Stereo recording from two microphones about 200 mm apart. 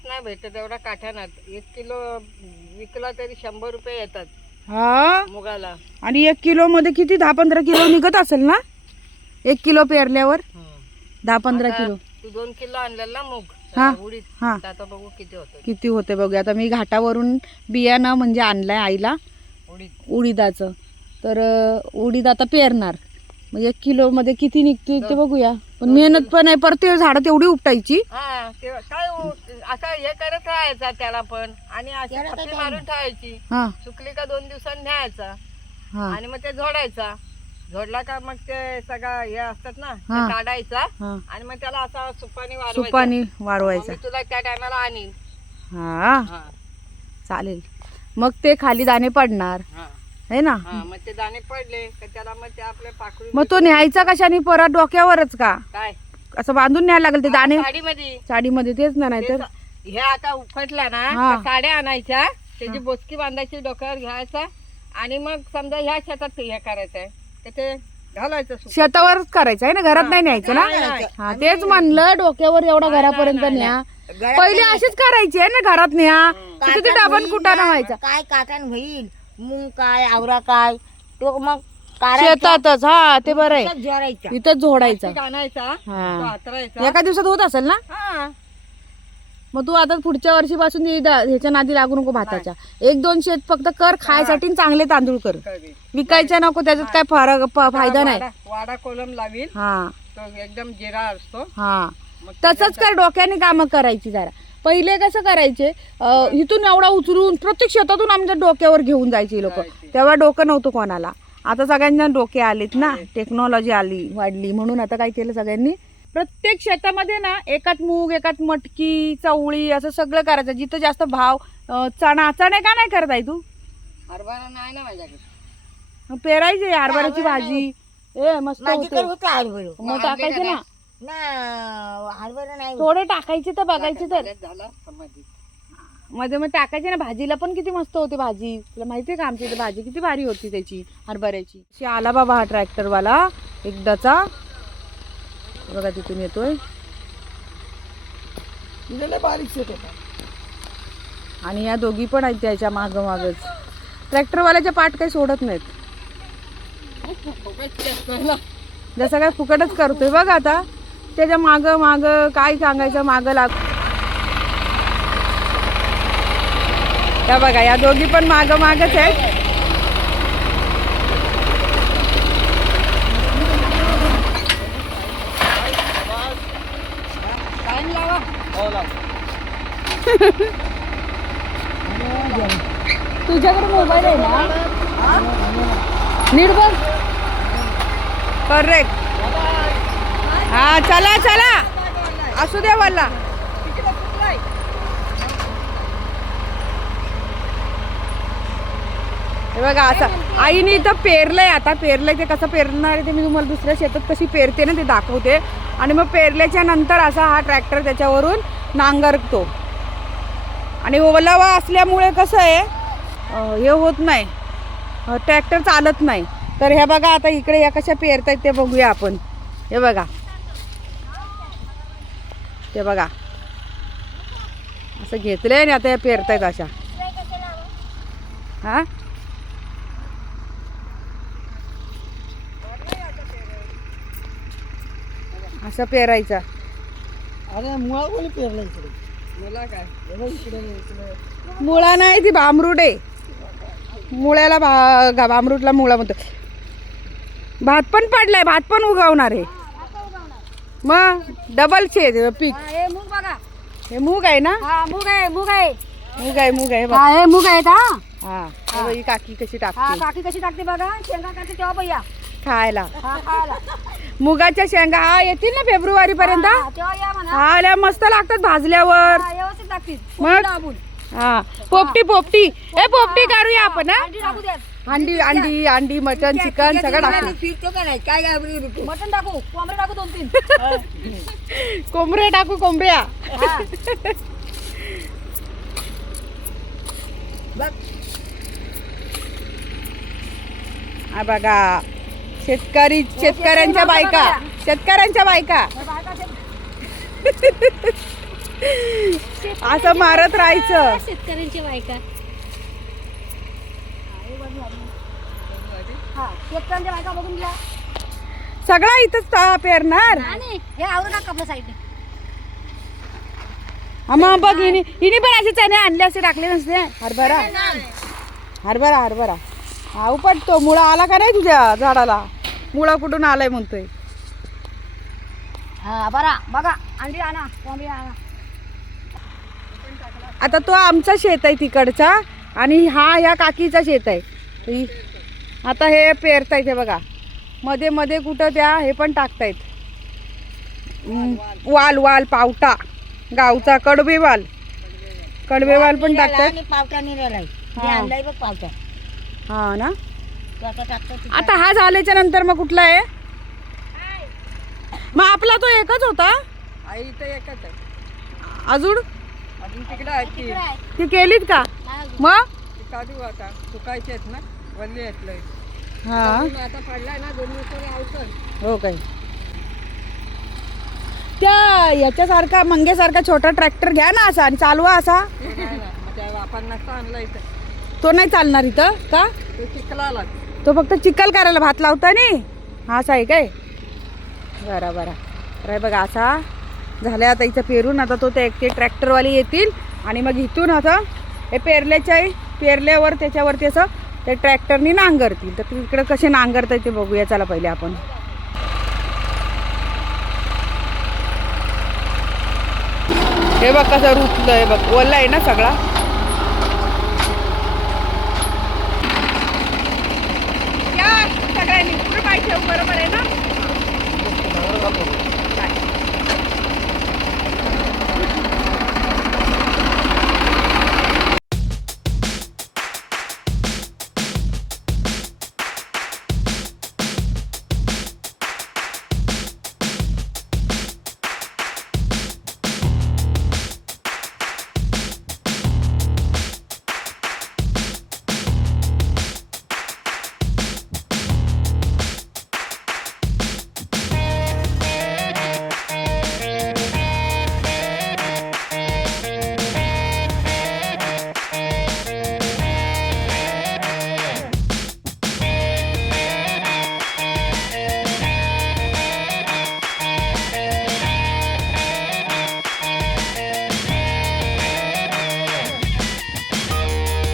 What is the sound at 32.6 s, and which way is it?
Speech, centre (ahead or behind).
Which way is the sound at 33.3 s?
15° right (ahead or behind).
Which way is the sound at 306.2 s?
15° right (ahead or behind).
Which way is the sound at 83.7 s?
45° right (ahead or behind).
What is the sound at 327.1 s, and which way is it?
Speech, 5° right (ahead or behind).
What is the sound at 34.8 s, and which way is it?
Speech, 10° right (ahead or behind).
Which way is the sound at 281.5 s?
10° right (ahead or behind).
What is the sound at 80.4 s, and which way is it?
Speech, 20° right (ahead or behind).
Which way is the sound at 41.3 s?
5° right (ahead or behind).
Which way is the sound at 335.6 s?
10° right (ahead or behind).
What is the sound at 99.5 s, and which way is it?
A woman's voice, 15° right (ahead or behind).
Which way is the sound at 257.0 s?
15° right (ahead or behind).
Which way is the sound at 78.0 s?
40° right (ahead or behind).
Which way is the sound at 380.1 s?
10° right (ahead or behind).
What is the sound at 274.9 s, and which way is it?
Speech, 15° right (ahead or behind).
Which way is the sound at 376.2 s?
25° right (ahead or behind).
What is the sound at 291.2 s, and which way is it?
Speech, 5° right (ahead or behind).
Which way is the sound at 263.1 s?
20° right (ahead or behind).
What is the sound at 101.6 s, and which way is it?
A woman's voice, 15° right (ahead or behind).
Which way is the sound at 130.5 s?
10° right (ahead or behind).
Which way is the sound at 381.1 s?
15° left (ahead or behind).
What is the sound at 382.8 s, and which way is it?
Speech, centre (ahead or behind).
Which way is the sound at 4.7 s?
15° right (ahead or behind).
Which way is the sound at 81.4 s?
5° right (ahead or behind).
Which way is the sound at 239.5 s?
45° left (ahead or behind).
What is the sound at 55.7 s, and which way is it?
Speech, 5° right (ahead or behind).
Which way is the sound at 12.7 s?
Centre (ahead or behind).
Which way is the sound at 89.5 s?
25° right (ahead or behind).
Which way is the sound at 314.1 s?
15° left (ahead or behind).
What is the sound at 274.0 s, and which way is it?
Speech, 5° left (ahead or behind).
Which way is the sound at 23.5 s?
25° right (ahead or behind).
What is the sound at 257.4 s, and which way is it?
Speech, 10° right (ahead or behind).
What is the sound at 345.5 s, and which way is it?
Speech, 10° right (ahead or behind).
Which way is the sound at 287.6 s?
45° left (ahead or behind).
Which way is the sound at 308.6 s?
10° left (ahead or behind).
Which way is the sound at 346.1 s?
30° left (ahead or behind).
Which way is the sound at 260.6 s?
10° right (ahead or behind).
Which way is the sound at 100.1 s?
Centre (ahead or behind).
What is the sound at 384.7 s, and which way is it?
Speech, 10° left (ahead or behind).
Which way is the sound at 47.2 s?
Centre (ahead or behind).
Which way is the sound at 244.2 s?
20° left (ahead or behind).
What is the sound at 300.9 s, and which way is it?
Speech, 40° right (ahead or behind).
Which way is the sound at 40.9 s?
25° right (ahead or behind).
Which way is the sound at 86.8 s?
20° right (ahead or behind).